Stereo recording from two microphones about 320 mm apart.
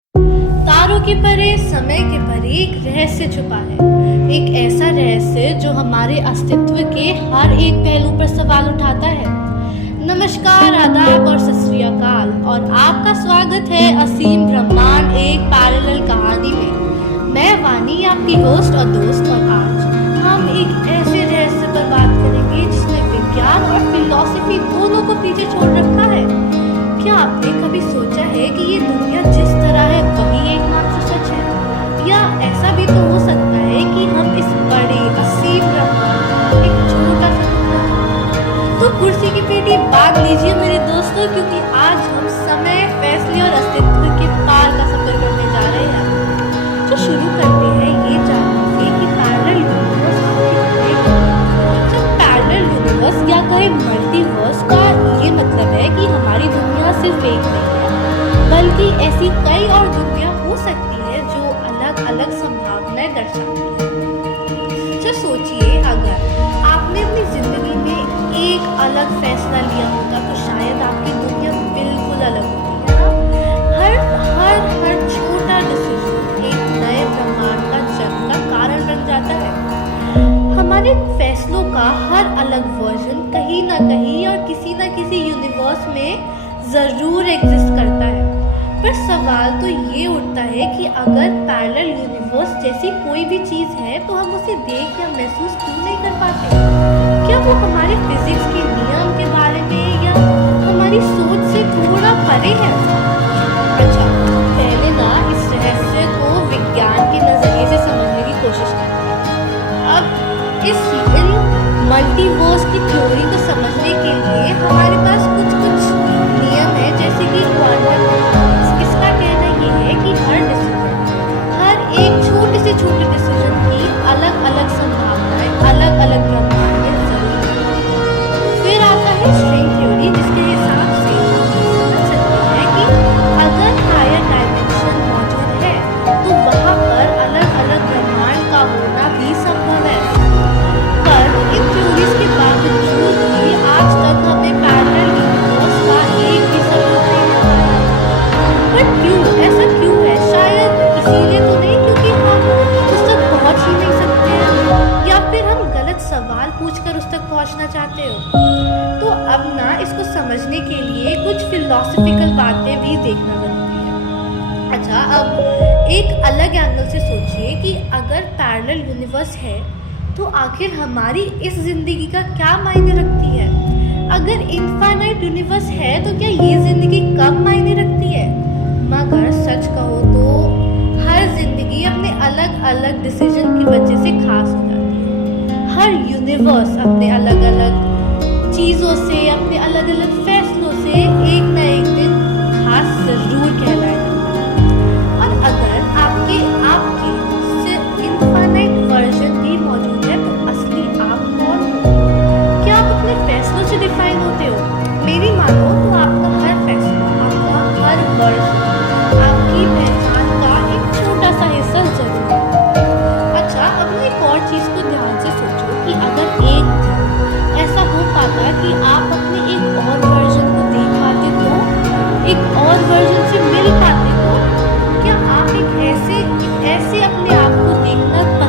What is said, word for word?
तारों के परे, समय के परे एक रहस्य छुपा है, एक ऐसा रहस्य जो हमारे अस्तित्व के हर एक पहलू पर सवाल उठाता है। नमस्कार, आदाब और सत श्री अकाल, और आपका स्वागत है असीम ब्रह्मांड एक पैरेलल कहानी में। मैं वानी, आपकी होस्ट और दोस्त, और आज हम एक ऐसे रहस्य पर बात करेंगे जिसने विज्ञान और फिलॉसफी दोनों को पीछे छोड़ रखा है। क्या आपने कभी सोचा है कि ये दुनिया जिस तरह है वही एकमात्र सच है, या ऐसा भी तो हो सकता है कि हम इस बड़े असीम ब्रह्मांड एक छोटा सा टुकड़ा हैं? तो कुर्सी की पेटी बांध लीजिए मेरे दोस्तों, क्योंकि आज हम समय, फैसले और अस्तित्व के पार का सफर करने जा रहे हैं। तो शुरू करते हैं ये जानने से कि पैरेलल यूनिवर्स जब पैरेलल यूनिवर्स या कहे मल्टीवर्स का ये मतलब है कि हमारी दुनिया सिर्फ एक नहीं है, बल्कि ऐसी कई और दुनिया हो सकती है जो अलग अलग संभावनाएं दर्शाती है। तो सोचिए, अगर आपने अपनी जिंदगी में एक अलग फैसला लिया होगा तो शायद आपकी दुनिया बिल्कुल अलग होती है ना। हर हर हर छोटा डिसीजन एक नए ब्रह्मांड का जन्म का कारण बन जाता है। हमारे फैसलों का हर अलग वर्जन कहीं ना कहीं और किसी ना किसी यूनिवर्स में जरूर एग्जिस्ट करता है। पर सवाल तो ये उठता है कि अगर पैरेलल यूनिवर्स जैसी कोई भी चीज़ है तो हम उसे देख या महसूस क्यों नहीं कर पाते? क्या वो हमारे फिजिक्स के नियम के बारे में या हमारी सोच से थोड़ा परे है? अच्छा, पहले ना इस रहस्य को विज्ञान के नजरिए से समझने की कोशिश करते हैं। अब इस मल्टीवर्स की थ्योरी को समझने के लिए हमारे पास कुछ कुछ नियम है, जैसे कि क्वांटम मैकेनिक्स। इसका कहना ये है कि हर डिसीजन, हर एक छोटे से छोटे डिसीजन की अलग अलग संभावनाएं अलग अलग ब्रह्मांड में जरूर है। फिर आता है स्ट्रिंग थ्योरी, जिसके हिसाब से समझ सकते हैं कि अगर हायर डायमेंशन मौजूद है तो वहाँ पर अलग अलग ब्रह्मांड का होना भी संभव है। पर इन थ्योरीज के बावजूद भी आज तक हमें पैरेलल यूनिवर्स का एक भी सबूत नहीं मिल पाया। पर क्यों? ऐसा क्यों है? शायद इसीलिए तो नहीं क्योंकि हम उस तक पहुंच ही नहीं सकते हैं, या फिर हम गलत सवाल पूछकर उस तक पहुंचना चाहते हो। तो अब ना इसको समझने के लिए कुछ फिलॉसफिकल बातें भी देखना जरूरी है। अच्छा, अब एक अलग एंगल से सोचिए कि अगर पैरेलल यूनिवर्स है तो आखिर हमारी इस जिंदगी का क्या मायने रखती है? अगर इनफाइनाइट यूनिवर्स है तो क्या ये जिंदगी कम मायने रखती है? मगर सच कहो तो हर जिंदगी अपने अलग अलग डिसीजन की वजह से खास हो जाती है। हर यूनिवर्स अपने अलग अलग चीज़ों से, अपने अलग अलग फैसलों से एक न एक दिन खास जरूर कहलाएगा। और अगर आपके आपके इनफाइनाइट वर्जन भी मौजूद है तो असली आप कौन हो? क्या आप अपने फैसलों से डिफाइन होते हो? मेरी मानो तो आपका हर फैसला, आपका हर वर्जन आपकी पहचान का एक छोटा सा हिस्सा जरूर है। अच्छा, अब मैं एक और चीज़ को ध्यान से सोचो कि अगर एक दिन ऐसा हो पाता कि आप अपने एक और वर्जन को देख पाते तो, एक और वर्जन से मिल पाते तो, क्या आप एक ऐसे एक ऐसे अपने आप को देखना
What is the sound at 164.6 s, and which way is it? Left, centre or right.
Speech, left.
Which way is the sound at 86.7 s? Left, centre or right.
Left.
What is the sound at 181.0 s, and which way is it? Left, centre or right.
Music, left.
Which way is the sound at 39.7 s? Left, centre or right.
Centre.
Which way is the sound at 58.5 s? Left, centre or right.
Centre.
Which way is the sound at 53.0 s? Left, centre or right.
Centre.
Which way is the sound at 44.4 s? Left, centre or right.
Left.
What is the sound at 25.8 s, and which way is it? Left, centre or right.
Music, left.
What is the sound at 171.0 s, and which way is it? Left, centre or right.
Speech, left.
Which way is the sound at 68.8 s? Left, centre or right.
Left.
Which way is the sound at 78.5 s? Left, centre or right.
Left.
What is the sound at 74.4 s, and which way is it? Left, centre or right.
Music, left.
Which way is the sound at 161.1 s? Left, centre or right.
Left.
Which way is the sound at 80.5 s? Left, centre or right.
Left.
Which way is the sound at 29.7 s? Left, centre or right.
Left.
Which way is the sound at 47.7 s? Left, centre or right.
Left.